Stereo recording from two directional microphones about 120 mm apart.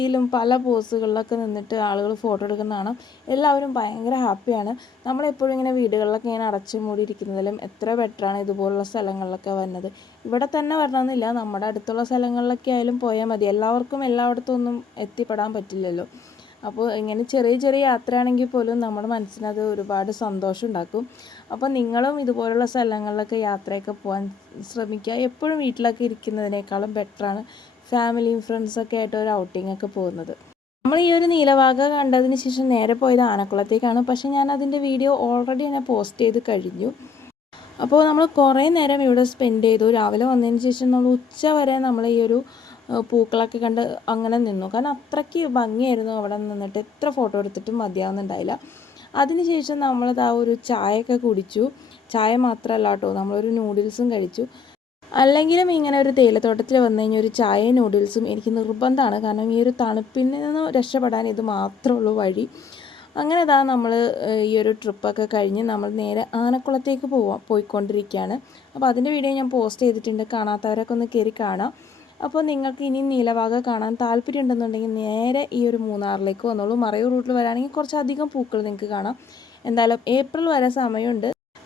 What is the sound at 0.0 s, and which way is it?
A woman's voice, 40° left (ahead or behind).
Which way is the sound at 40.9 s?
40° left (ahead or behind).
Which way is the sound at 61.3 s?
40° left (ahead or behind).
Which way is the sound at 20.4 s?
40° left (ahead or behind).